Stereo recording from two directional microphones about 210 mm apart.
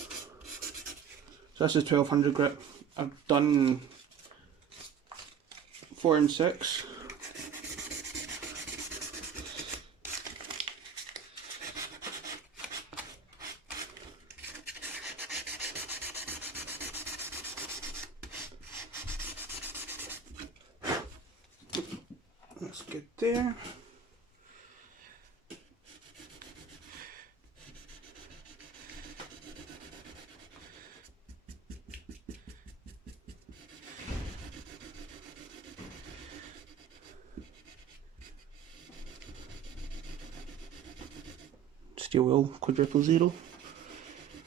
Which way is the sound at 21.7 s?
20° left (ahead or behind).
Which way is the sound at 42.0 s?
25° right (ahead or behind).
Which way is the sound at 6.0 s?
20° right (ahead or behind).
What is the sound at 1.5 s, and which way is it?
Speech, 20° right (ahead or behind).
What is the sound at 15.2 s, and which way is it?
Rub, 10° right (ahead or behind).